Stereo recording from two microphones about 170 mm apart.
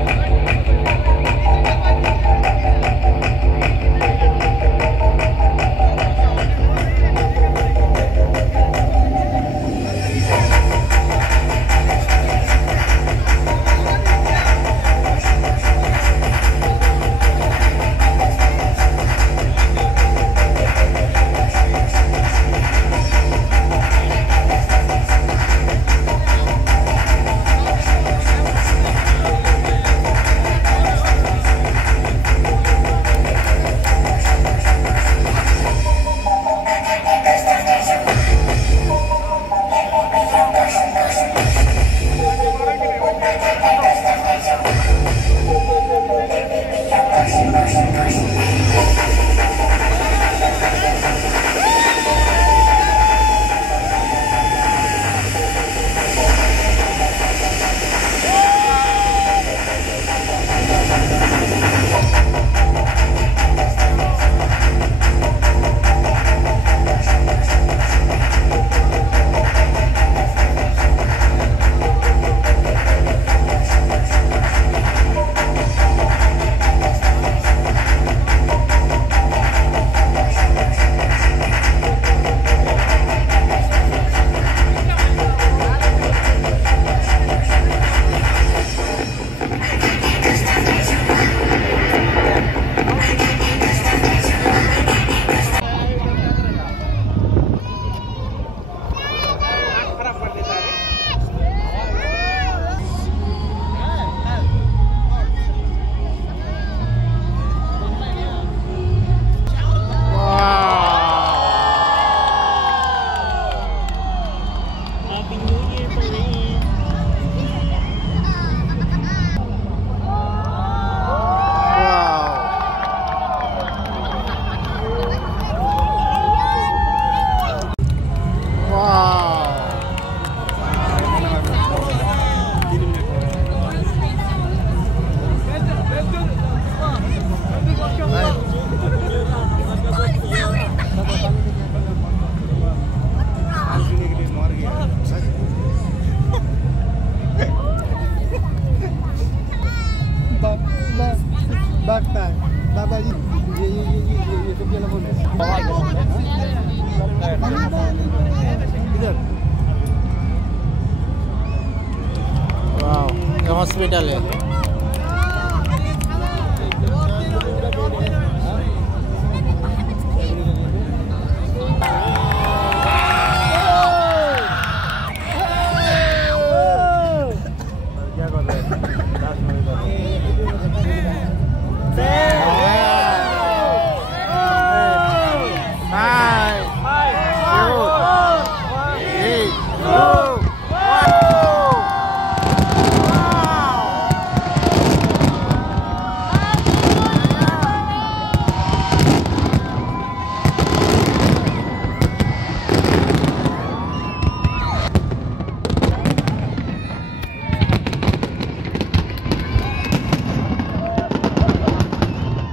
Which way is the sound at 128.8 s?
30° right (ahead or behind).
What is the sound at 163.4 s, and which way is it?
Music, 35° right (ahead or behind).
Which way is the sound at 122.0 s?
25° right (ahead or behind).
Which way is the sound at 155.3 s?
Centre (ahead or behind).